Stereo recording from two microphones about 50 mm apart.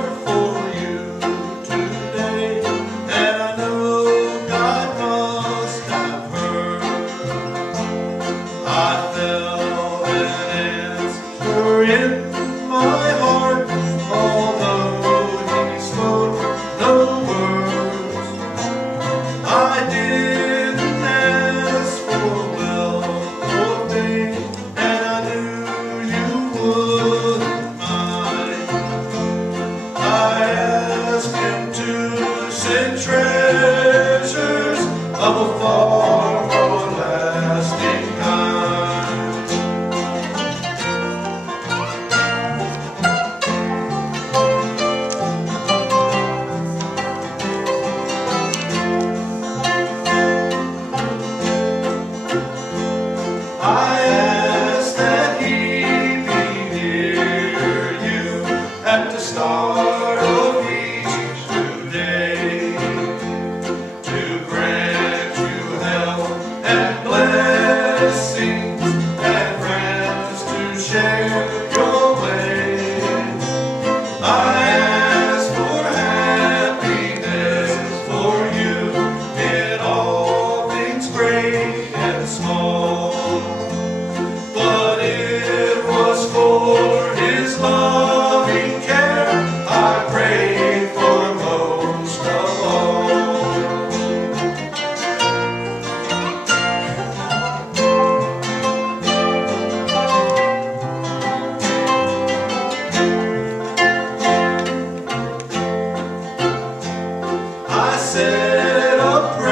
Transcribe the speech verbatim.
In my heart, although he spoke no words, I didn't ask for well or pain, and I knew you wouldn't mind. I asked him to send treasures of a far more lasting kind. I ask that he be near you at the start of each new day, to grant you health and blessings and friends to share your way. I ask for happiness for you in all things great and small. But it was for his loving care I prayed for most of all. I said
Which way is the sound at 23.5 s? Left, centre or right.
Centre.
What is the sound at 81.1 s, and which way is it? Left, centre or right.
Music, centre.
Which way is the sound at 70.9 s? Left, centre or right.
Centre.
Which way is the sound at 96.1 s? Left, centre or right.
Centre.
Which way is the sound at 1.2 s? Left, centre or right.
Centre.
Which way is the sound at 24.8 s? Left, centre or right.
Centre.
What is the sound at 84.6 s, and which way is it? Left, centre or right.
Music, centre.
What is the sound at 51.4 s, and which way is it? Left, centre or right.
Music, centre.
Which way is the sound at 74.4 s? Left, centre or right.
Centre.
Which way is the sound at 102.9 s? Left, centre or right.
Centre.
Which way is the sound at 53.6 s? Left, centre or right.
Centre.